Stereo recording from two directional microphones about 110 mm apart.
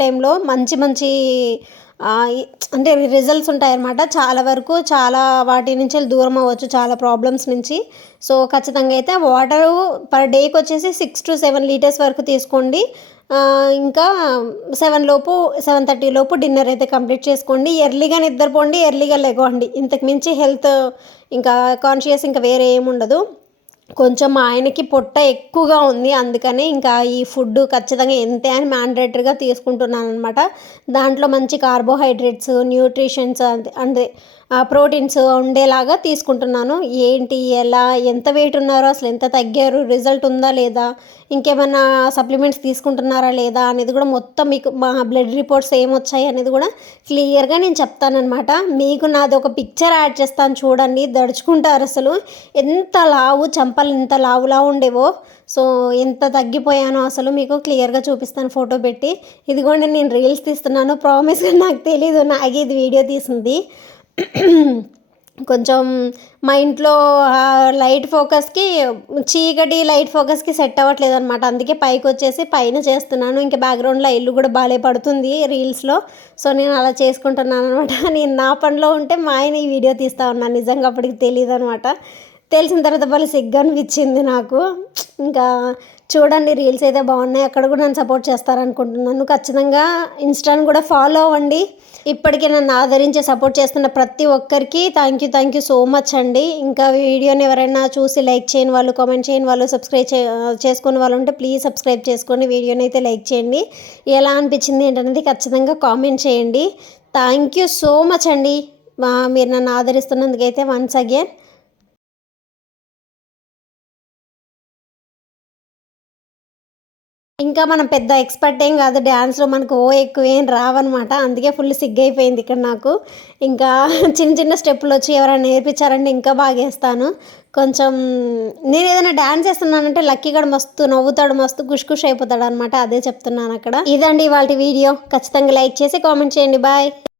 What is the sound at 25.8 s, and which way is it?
A woman's voice, 20° left (ahead or behind).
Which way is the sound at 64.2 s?
15° left (ahead or behind).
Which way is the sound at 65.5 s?
25° left (ahead or behind).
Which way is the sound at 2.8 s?
45° left (ahead or behind).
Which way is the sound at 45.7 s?
35° left (ahead or behind).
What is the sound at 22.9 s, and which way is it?
A woman's voice, 30° left (ahead or behind).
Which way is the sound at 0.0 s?
20° left (ahead or behind).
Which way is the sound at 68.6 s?
30° left (ahead or behind).